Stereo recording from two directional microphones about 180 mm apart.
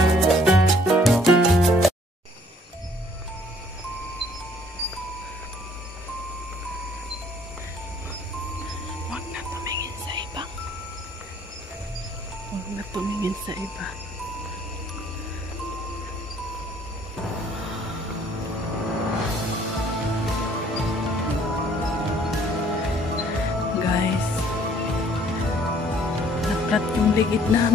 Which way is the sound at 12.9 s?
20° right (ahead or behind).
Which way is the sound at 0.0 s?
Centre (ahead or behind).